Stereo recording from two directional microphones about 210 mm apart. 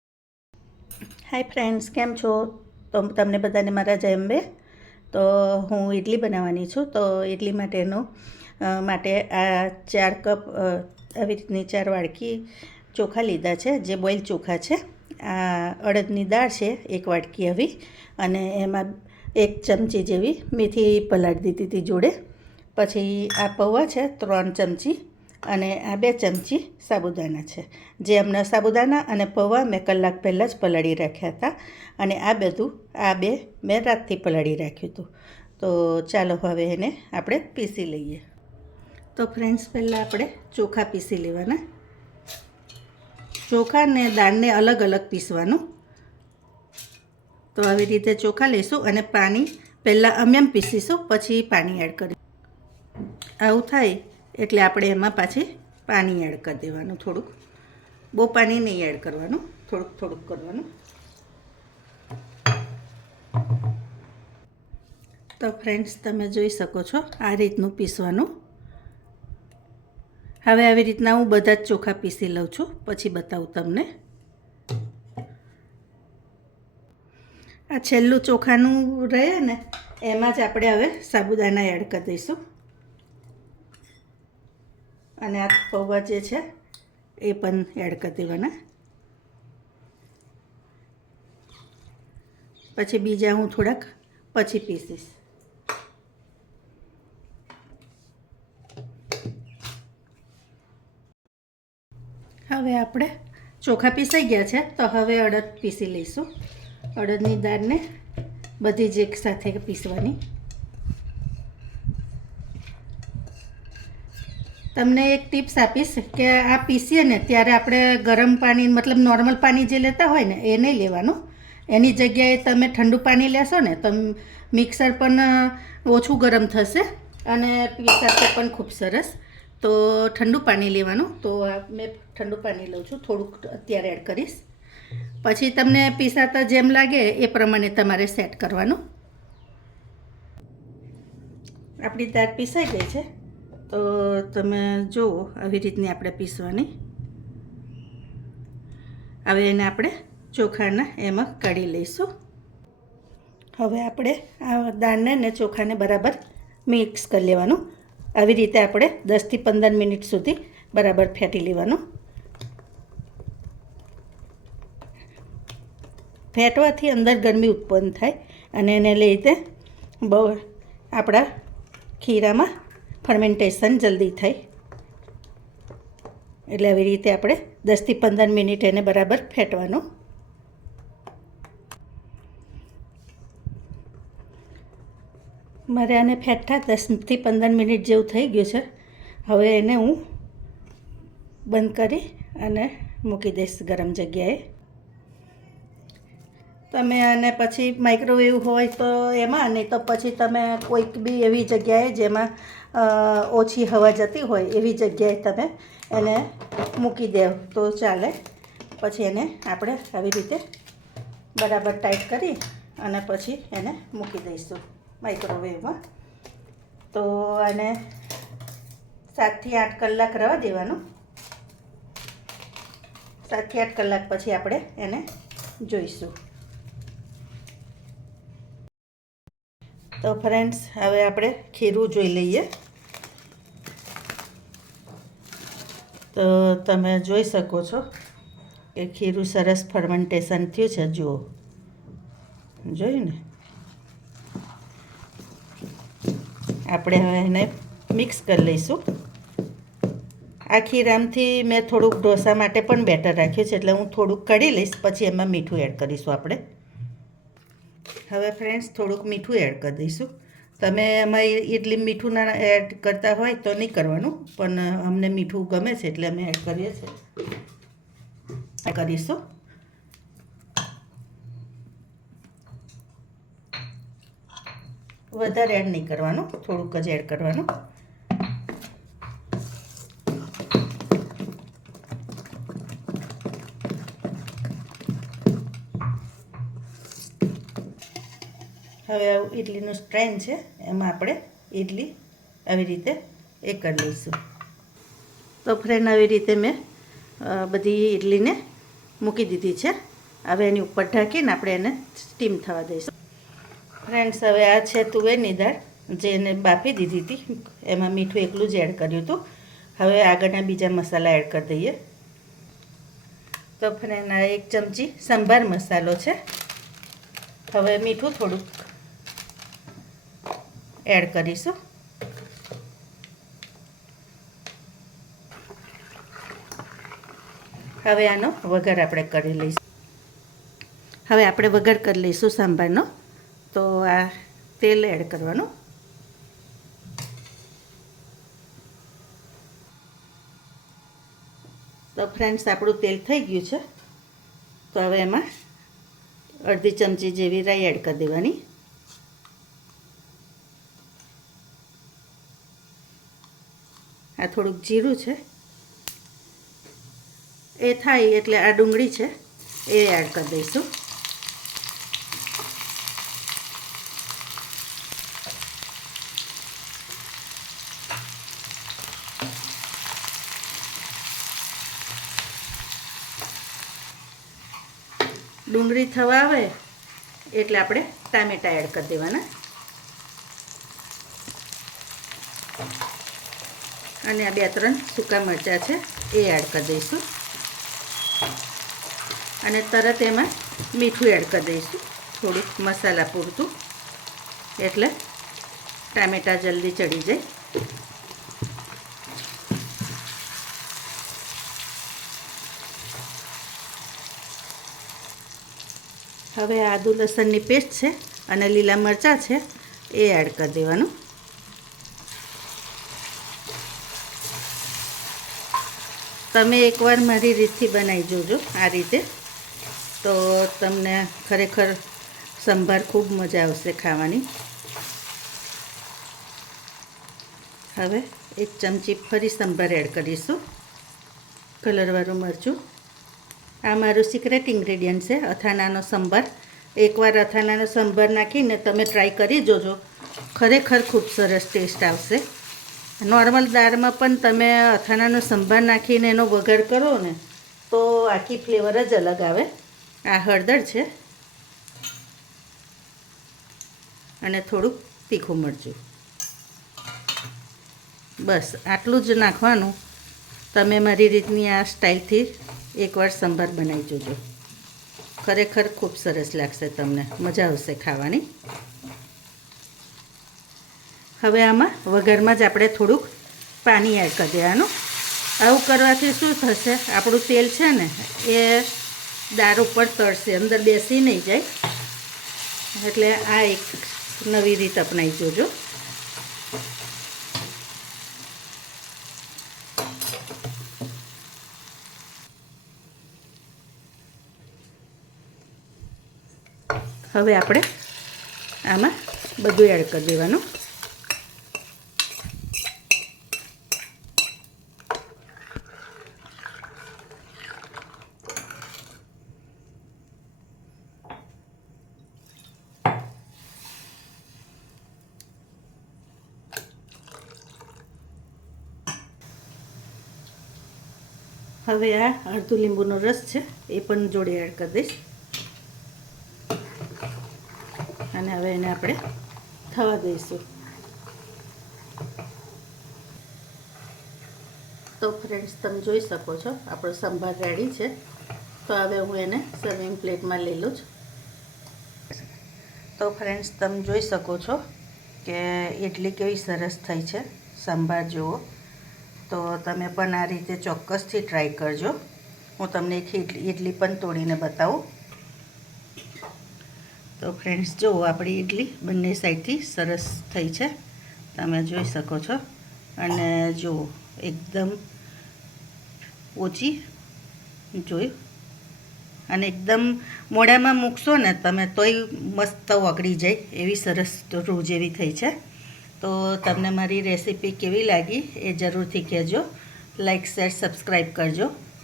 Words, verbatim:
Hi friends, કેમ છો? તો તમને બધાને મારા જય અંબે. તો હું ઇડલી બનાવવાની છું. તો ઇડલી માટેનું માટે આ ચાર કપ આવી રીતની ચાર વાડકી ચોખા લીધા છે, જે બોઇલ ચોખા છે. આ અડદની દાળ છે એક વાડકી આવી, અને એમાં એક ચમચી જેવી મેથી પલાળી દીધી હતી જોડે. પછી આ પૌવા છે ત્રણ ચમચી, અને આ બે ચમચી સાબુદાણા છે, જે હમણાં સાબુદાણા અને પૌવા મેં કલાક પહેલાં જ પલાળી રાખ્યા હતા. અને આ બધું આ બે મેં રાતથી પલાળી રાખ્યું હતું. તો ચાલો હવે એને આપણે પીસી લઈએ. તો ફ્રેન્ડ્સ, પહેલાં આપણે ચોખા પીસી લેવાના. ચોખા ને દાળને અલગ અલગ પીસવાનું. તો આવી રીતે ચોખા લઈશું, અને પાણી પહેલાં અમે એમ પીસીશું, પછી પાણી એડ કરીશું. આવું થાય એટલે આપણે એમાં પાછી પાણી એડ કરી દેવાનું. થોડુંક, બહુ પાણી નહીં એડ કરવાનું, થોડુંક થોડુંક કરવાનું. તો ફ્રેન્ડ્સ, તમે જોઈ શકો છો આ રીતનું પીસવાનું. હવે આવી રીતના હું બધા જ ચોખા પીસી લઉં છું, પછી બતાવું તમને. આ છેલ્લું ચોખાનું રહે ને, એમાં જ આપણે હવે સાબુદાણા એડ કરી દઈશું. અને આ પૌવા જે છે એ પણ એડ કરી દેવાના. પછી બીજા હું થોડાક પછી પીસીશ. હવે આપણે ચોખા પીસાઈ ગયા છે, તો હવે અડદ પીસી લઈશું. અડદની દાળને બધી જ એક સાથે પીસવાની. તમને એક ટિપ્સ આપીશ કે આ પીસીએ ને ત્યારે આપણે ગરમ પાણી, મતલબ નોર્મલ પાણી જે લેતા હોય ને એ નહીં લેવાનું. એની જગ્યાએ તમે ઠંડુ પાણી લેશો ને તો મિક્સર પણ ઓછું ગરમ થશે અને પીસાશે પણ ખૂબ સરસ. તો ઠંડુ પાણી લેવાનું. તો મેં ઠંડુ પાણી લઉં છું, થોડુંક અત્યારે એડ કરીશ. પછી તમને પીસાતા જેમ લાગે એ પ્રમાણે તમારે સેટ કરવાનું. આપણી દાળ પીસાઈ ગઈ છે, તો તમે જુઓ આવી રીતની આપણે પીસવાની. હવે એને આપણે ચોખાના એમાં કાઢી લઈશું. હવે આપણે આ દાળને ને ચોખાને બરાબર મિક્સ કરી લેવાનું. આવી રીતે આપણે દસથી પંદર મિનિટ સુધી બરાબર ફેટી લેવાનું. ફેટવાથી અંદર ગરમી ઉત્પન્ન થાય, અને એને લીધે બહુ આપણા ખીરામાં ફર્મેન્ટેશન જલ્દી થાય. એટલે આવી રીતે આપણે દસથી પંદર મિનિટ એને બરાબર ફેટવાનું. મારે આને ફેટતા દસથી પંદર મિનિટ જેવું થઈ ગયું છે. હવે એને હું બંધ કરી અને મૂકી દઈશ ગરમ જગ્યાએ. તમે આને પછી માઇક્રોવેવ હોય તો એમાં, નહીં તો પછી તમે કોઈક બી એવી જગ્યાએ જેમાં ઓછી હવા જતી હોય એવી જગ્યાએ તમે એને મૂકી દેવ તો ચાલે. પછી એને આપણે આવી રીતે બરાબર ટાઈટ કરી અને પછી એને મૂકી દઈશું માઇક્રોવેવમાં. તો આને સાતથી આઠ કલાક રહેવા દેવાનું. સાતથી આઠ કલાક પછી આપણે એને જોઈશું. તો ફ્રેન્ડ્સ, હવે આપણે ખીરું જોઈ લઈએ. તો તમે જોઈ શકો છો કે ખીરું સરસ ફર્મેન્ટેશન થયું છે. જુઓ, જોયું ને? આપણે હવે એને મિક્સ કરી લઈશું. આ ખીરામથી મેં થોડુંક ઢોસા માટે પણ બેટર રાખ્યું છે, એટલે હું થોડુંક કાઢી લઈશ, પછી એમાં મીઠું એડ કરીશું આપણે. હવે ફ્રેન્ડ્સ, થોડુંક મીઠું એડ કરી દઈશું. તમે એમાં ઇડલી મીઠું ના એડ કરતા હોય તો નહીં કરવાનું, પણ અમને મીઠું ગમે છે એટલે અમે એડ કરીએ છીએ. કરીશું. વધારે એડ નહીં કરવાનું, થોડુંક જ એડ કરવાનું. હવે ઇડલીનું સ્ટ્રેન છે, એમાં આપણે ઇડલી આવી રીતે એ કરી લઈશું. તો ફ્રેન્ડ આવી રીતે મેં બધી ઇડલીને મૂકી દીધી છે. હવે એની ઉપર ઢાંકીને આપણે એને સ્ટીમ થવા દઈશું. ફ્રેન્ડ્સ હવે આ છે તુવેરની દાળ જે એને બાફી દીધી હતી, એમાં મીઠું એકલું જ એડ કર્યું હતું. હવે આગળના બીજા મસાલા એડ કરી દઈએ. તો ફ્રેન્ડ આ એક ચમચી સંભાર મસાલો છે. હવે મીઠું થોડુંક એડ કરીશું. હવે આનો વઘાર આપણે કરી લઈશું. હવે આપણે વઘાર કરી લઈશું સાંભારનો. તો આ તેલ એડ કરવાનું. તો ફ્રેન્ડ્સ આપણું તેલ થઈ ગયું છે. તો હવે એમાં અડધી ચમચી જેવી રાઈ એડ કરી દેવાની. આ થોડુંક જીરું છે એ થાય એટલે આ ડુંગળી છે એ એડ કરી દઈશું. ડુંગળી થવા આવે એટલે આપણે ટામેટાં એડ કરી દેવાના અને આ બે ત્રણ સૂકા મરચાં છે એ એડ કરી દઈશું અને તરત એમાં મીઠું એડ કરી દઈશું થોડુંક મસાલા પૂરતું, એટલે ટામેટાં જલ્દી ચડી જાય. હવે આદુ લસણની પેસ્ટ છે અને લીલા મરચાં છે એ એડ કરી દેવાનું. તમે એકવાર મારી રીતથી બનાવી જોજો આ રીતે, તો તમને ખરેખર સંભાર ખૂબ મજા આવશે ખાવાની. હવે એક ચમચી ફરી સંભાર એડ કરીશું, કલરવાળું મરચું. આ મારું સિક્રેટ ઇન્ગ્રેડિયન્ટ છે અથાણાનો સંભાર. એકવાર અથાણાનો સંભાર નાખીને તમે ટ્રાય કરી જોજો, ખરેખર ખૂબ સરસ ટેસ્ટ આવશે. નોર્મલ દાળમાં પણ તમે અથાણાનો સંભાર નાખીને એનો વઘાર કરો ને તો આખી ફ્લેવર જ અલગ આવે. આ હળદર છે અને થોડુંક તીખું મરચું, બસ આટલું જ નાખવાનું. તમે મારી રીતની આ સ્ટાઇલથી એકવાર સંભાર બનાવી જોજો, ખરેખર ખૂબ સરસ લાગશે, તમને મજા આવશે ખાવાની. હવે આમાં વઘારમાં જ આપણે થોડુંક પાણી એડ કરી દેવાનું. આવું કરવાથી શું થશે, આપણું તેલ છે ને એ દાળ ઉપર તળશે, અંદર બેસી નહીં જાય. એટલે આ એક નવી રીત અપનાવી જોજો. હવે આપણે આમાં બધું એડ કરી દેવાનું. હવે આ અડધું લીંબુનો રસ છે એ પણ જોડે એડ કરી દઈશ અને હવે એને આપણે થવા દઈશું. તો ફ્રેન્ડ્સ તમે જોઈ શકો છો આપણો સંભાર રેડી છે. તો હવે હું એને સર્વિંગ પ્લેટમાં લઈ લઉં છું. તો ફ્રેન્ડ્સ તમે જોઈ શકો છો કે ઇડલી કેવી સરસ થઈ છે, સંભાર જુઓ. તો તમે પણ આ રીતે ચોક્કસથી ટ્રાય કરજો. હું તમને એક ઇડલી પણ તોડીને બતાવું. તો ફ્રેન્ડ્સ જુઓ આપણી ઇડલી બંને સાઈડથી સરસ થઈ છે, તમે જોઈ શકો છો. અને જુઓ એકદમ ઓછી જોયું, અને એકદમ મોઢામાં મૂકશો ને તમે તોય મસ્ત ઓગળી જાય એવી સરસ રૂ જેવી થઈ છે. તો તમને મારી રેસીપી કેવી લાગી એ જરૂરથી કહેજો. લાઈક શેર સબસ્ક્રાઈબ કરજો.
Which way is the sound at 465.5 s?
45° right (ahead or behind).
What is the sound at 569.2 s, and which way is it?
Speech, 35° left (ahead or behind).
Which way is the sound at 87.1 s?
45° right (ahead or behind).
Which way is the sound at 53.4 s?
55° right (ahead or behind).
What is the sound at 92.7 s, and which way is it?
Speech, 50° right (ahead or behind).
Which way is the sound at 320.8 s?
40° right (ahead or behind).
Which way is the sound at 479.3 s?
55° right (ahead or behind).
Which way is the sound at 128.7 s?
40° right (ahead or behind).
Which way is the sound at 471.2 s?
50° right (ahead or behind).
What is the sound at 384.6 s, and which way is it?
Speech, 50° right (ahead or behind).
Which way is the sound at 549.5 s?
5° left (ahead or behind).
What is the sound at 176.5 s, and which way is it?
A woman's voice, 35° right (ahead or behind).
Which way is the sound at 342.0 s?
30° right (ahead or behind).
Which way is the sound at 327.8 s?
40° right (ahead or behind).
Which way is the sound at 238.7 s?
40° right (ahead or behind).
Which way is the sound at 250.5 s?
40° right (ahead or behind).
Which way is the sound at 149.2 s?
55° right (ahead or behind).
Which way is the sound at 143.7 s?
35° right (ahead or behind).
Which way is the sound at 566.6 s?
35° left (ahead or behind).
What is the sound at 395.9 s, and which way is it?
Speech, 55° right (ahead or behind).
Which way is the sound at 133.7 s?
40° right (ahead or behind).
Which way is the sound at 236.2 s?
30° right (ahead or behind).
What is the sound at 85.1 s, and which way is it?
Speech, 35° right (ahead or behind).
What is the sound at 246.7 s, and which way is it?
A woman's voice, 35° right (ahead or behind).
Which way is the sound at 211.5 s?
20° right (ahead or behind).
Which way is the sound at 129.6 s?
55° right (ahead or behind).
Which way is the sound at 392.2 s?
55° right (ahead or behind).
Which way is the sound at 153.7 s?
35° right (ahead or behind).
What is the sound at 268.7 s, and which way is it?
Speech, 40° right (ahead or behind).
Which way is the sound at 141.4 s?
45° right (ahead or behind).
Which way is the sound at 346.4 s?
35° right (ahead or behind).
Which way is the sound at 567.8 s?
30° left (ahead or behind).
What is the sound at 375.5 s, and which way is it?
Speech, 55° right (ahead or behind).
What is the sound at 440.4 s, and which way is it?
Speech, 50° right (ahead or behind).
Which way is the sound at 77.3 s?
50° right (ahead or behind).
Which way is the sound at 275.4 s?
30° right (ahead or behind).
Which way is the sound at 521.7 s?
35° right (ahead or behind).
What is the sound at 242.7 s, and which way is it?
A woman's voice, 35° right (ahead or behind).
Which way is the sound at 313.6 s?
40° right (ahead or behind).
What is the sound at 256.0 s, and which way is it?
Speech, 35° right (ahead or behind).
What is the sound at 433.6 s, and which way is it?
A woman's voice, 35° right (ahead or behind).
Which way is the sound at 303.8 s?
40° right (ahead or behind).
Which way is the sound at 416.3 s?
45° right (ahead or behind).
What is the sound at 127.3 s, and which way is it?
A woman's voice, 35° right (ahead or behind).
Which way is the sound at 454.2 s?
45° right (ahead or behind).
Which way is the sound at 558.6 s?
35° left (ahead or behind).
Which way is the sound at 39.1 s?
50° right (ahead or behind).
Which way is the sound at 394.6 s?
55° right (ahead or behind).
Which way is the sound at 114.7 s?
45° right (ahead or behind).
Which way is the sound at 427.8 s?
45° right (ahead or behind).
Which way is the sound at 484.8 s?
40° right (ahead or behind).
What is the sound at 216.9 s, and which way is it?
A woman's voice, 35° right (ahead or behind).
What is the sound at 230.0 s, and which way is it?
A woman's voice, 35° right (ahead or behind).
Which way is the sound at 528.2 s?
35° right (ahead or behind).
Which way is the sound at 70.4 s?
50° right (ahead or behind).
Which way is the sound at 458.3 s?
50° right (ahead or behind).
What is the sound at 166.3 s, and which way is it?
A woman's voice, 35° right (ahead or behind).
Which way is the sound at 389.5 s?
50° right (ahead or behind).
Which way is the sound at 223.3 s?
20° right (ahead or behind).